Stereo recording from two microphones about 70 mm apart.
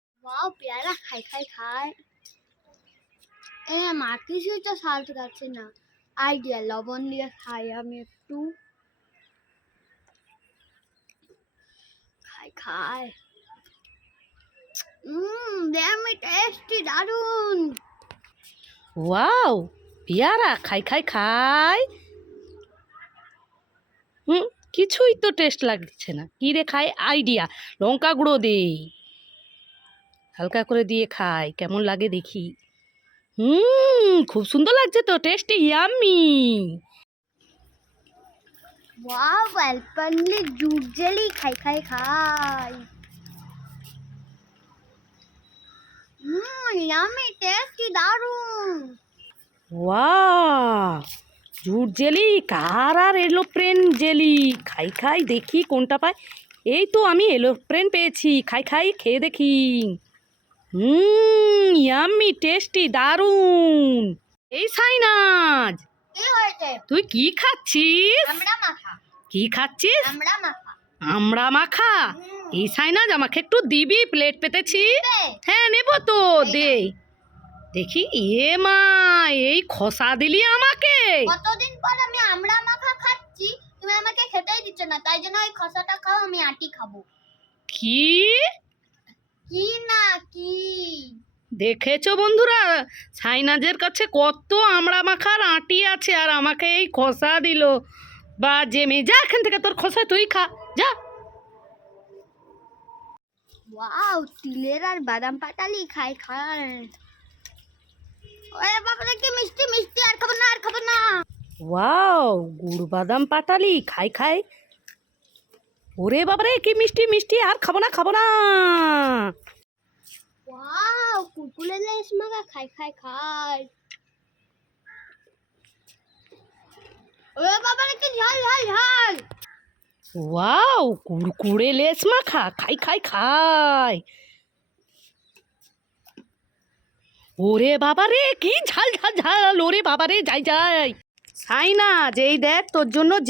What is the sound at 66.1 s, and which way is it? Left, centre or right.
A child's voice, left.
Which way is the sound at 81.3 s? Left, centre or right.
Left.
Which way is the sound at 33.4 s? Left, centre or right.
Centre.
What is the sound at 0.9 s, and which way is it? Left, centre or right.
A child's voice, left.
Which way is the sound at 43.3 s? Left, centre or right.
Left.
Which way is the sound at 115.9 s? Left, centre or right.
Right.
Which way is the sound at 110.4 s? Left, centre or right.
Centre.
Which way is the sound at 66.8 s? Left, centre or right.
Centre.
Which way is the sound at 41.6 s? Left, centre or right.
Left.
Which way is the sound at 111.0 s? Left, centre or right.
Centre.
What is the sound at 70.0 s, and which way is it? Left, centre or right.
A child's voice, left.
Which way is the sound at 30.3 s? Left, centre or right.
Centre.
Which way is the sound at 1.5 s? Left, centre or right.
Left.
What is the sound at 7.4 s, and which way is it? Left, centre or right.
Speech, left.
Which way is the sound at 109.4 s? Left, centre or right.
Left.